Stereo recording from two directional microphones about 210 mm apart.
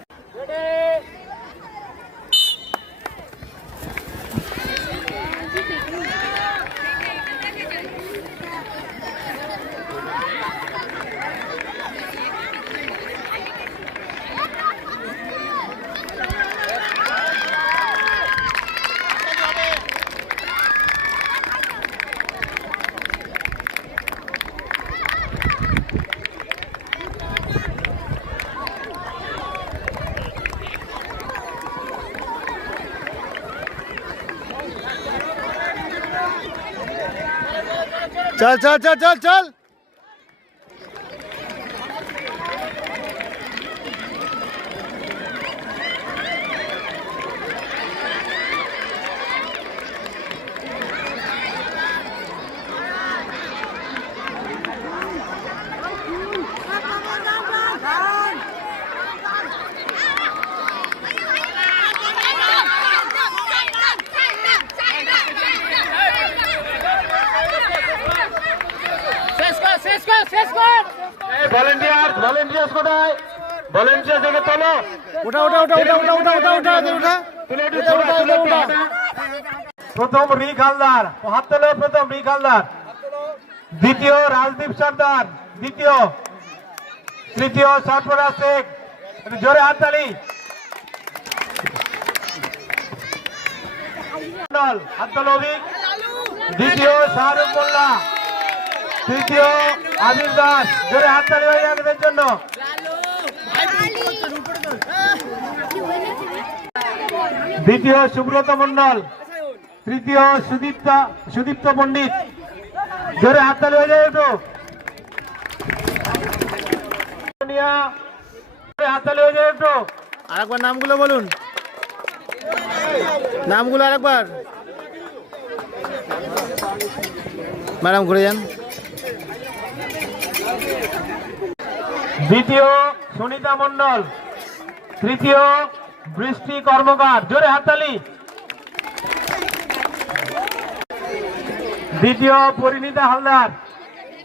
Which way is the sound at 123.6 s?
15° left (ahead or behind).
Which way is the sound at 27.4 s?
75° right (ahead or behind).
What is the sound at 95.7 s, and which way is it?
Chatter, 50° right (ahead or behind).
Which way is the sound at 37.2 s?
55° right (ahead or behind).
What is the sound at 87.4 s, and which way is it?
A man's voice, 15° left (ahead or behind).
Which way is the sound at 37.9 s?
70° right (ahead or behind).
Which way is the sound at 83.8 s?
15° left (ahead or behind).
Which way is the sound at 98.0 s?
50° right (ahead or behind).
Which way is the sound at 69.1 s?
65° right (ahead or behind).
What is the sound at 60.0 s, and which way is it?
Run, 30° right (ahead or behind).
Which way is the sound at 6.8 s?
40° right (ahead or behind).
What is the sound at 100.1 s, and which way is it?
Speech, 50° right (ahead or behind).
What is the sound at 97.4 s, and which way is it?
Speech, 50° right (ahead or behind).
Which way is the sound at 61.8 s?
25° right (ahead or behind).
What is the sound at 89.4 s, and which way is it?
A man's voice, 15° left (ahead or behind).